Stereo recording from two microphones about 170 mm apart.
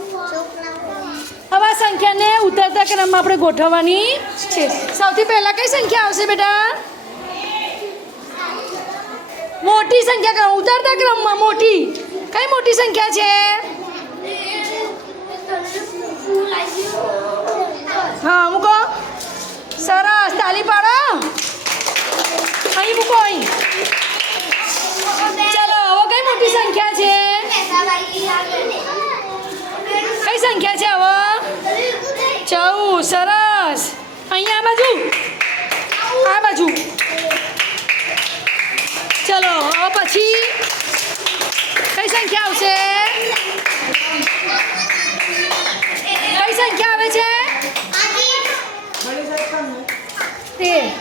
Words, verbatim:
હવે આ સંખ્યાને ઉતરતા ક્રમમાં આપણે ગોઠવવાની છે. સૌથી પહેલાં કઈ સંખ્યા આવશે બેટા? મોટી સંખ્યા. ઉતરતા ક્રમમાં મોટી કઈ મોટી સંખ્યા છે? હા મૂકો. સરસ, તાલી પાડો. અહીં મૂકો. અહીં ચાલો. હવે કઈ મોટી સંખ્યા છે? કઈ સંખ્યા છે હવે? ચૌદ. સરસ. અહીંયા આ બાજુ, આ બાજુ. ચલો હવે પછી કઈ સંખ્યા આવશે? કઈ સંખ્યા આવે છે? તેર.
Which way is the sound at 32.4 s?
Centre (ahead or behind).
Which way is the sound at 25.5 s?
15° right (ahead or behind).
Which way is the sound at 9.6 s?
Centre (ahead or behind).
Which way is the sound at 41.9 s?
5° left (ahead or behind).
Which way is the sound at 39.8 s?
15° right (ahead or behind).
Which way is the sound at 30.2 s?
Centre (ahead or behind).